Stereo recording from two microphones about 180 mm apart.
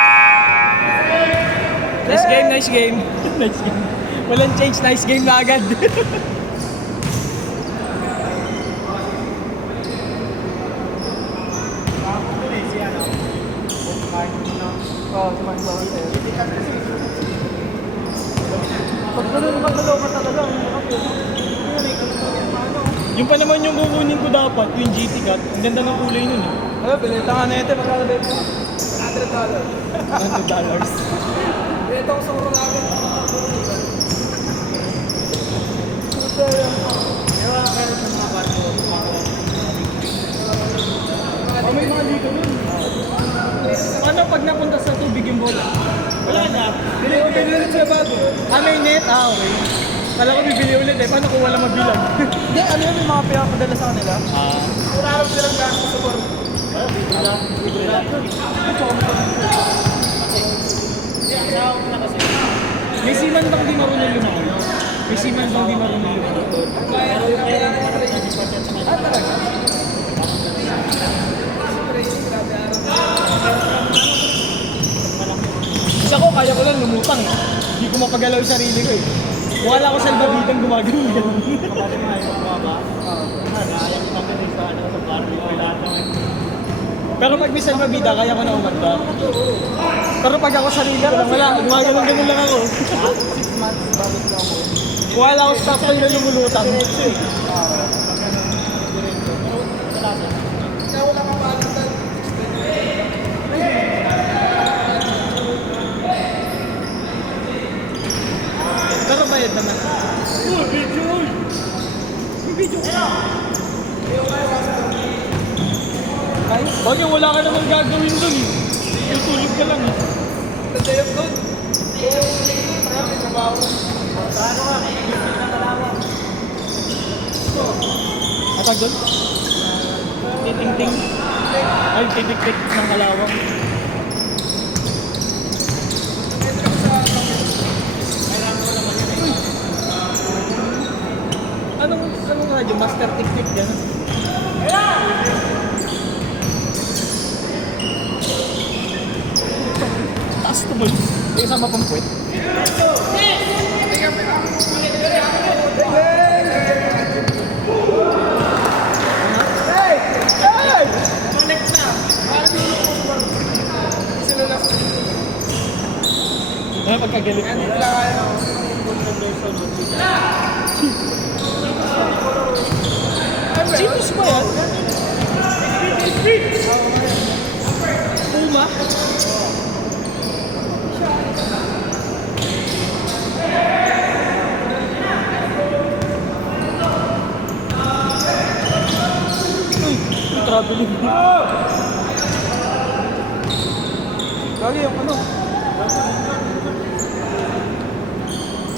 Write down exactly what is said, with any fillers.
Nice game, nice game. Nice game. Walang change, nice game na agad. Oh, si Mark Bauer. Pag ganun naman dalawa talaga, yung pa naman yung kukunin ko dapat, yung G T cut. Ang ganda ng kulay nun eh. Ano, binenta nga na ito, magkalabit mo. one hundred dollars. one hundred dollars. Binenta ko sa uro namin. Puta yan. Ewa, meron sa mga bato. Oh, may mga dito nun. Paano pag napunta sa tubig yung bola? Wala na. Bili ko ulit sa bago. Ah, may net? Ah, okay. Kala ko bibili ulit eh. Paano kung wala mabilang? Hindi, ano yun yung mga pinapadala sa kanila? Ah. Wala rin silang gastos sa baro. Ah, bibili lang. Bibili lang. Ito ako magpapagod. Kasi, sa ako na kasi. May siman bang di marunong lumangon? May siman bang di marunong lumangon? Pero yung kaya rin naman sa department sa kanila. Ah, talaga? Isa ko, kaya ko lang lumutang eh. Hindi ko mapagalaw yung sarili ko eh. Wala ko salbabitang gumagano. Kapag mga ibang baba, kaya ko naman rin sa ano, sa parang yung lahat naman. Pero pag may salbabida, kaya ko na umanda. Pero pag ako sarili ko lang, wala, gumagano-gano lang ako. six months, bawit lang ako. Wala ko stop ko yung lumulutang. Kaya wala kang palitan. Pero bayad naman. Oh, video! May video ka! Ay, bagay wala ka naman gagawin dun eh. Tulog ka lang eh. Nandayap dun. Oo, kaya may trabaho. Paano ka? Iisip na talawa. Ito. Atag dun? Titing-ting. Ay, titik-tik ng kalawang. Anong, anong radyo? Master tik-tik yan? Taas to boy. May isama pang puwet. Hey! Hey! Connect na! Sila lang. Ano pagkagalit mo? Wala kayo. Sinus ba yan? Puma? Uy, traveling. Kali yung ano?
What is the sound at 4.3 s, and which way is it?
Speech, 40° left (ahead or behind).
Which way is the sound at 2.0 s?
50° left (ahead or behind).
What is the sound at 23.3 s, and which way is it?
Speech, 45° left (ahead or behind).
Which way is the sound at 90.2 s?
20° left (ahead or behind).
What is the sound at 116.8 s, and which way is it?
Speech, 25° left (ahead or behind).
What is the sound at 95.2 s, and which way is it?
Speech, 35° left (ahead or behind).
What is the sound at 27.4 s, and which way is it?
Speech, centre (ahead or behind).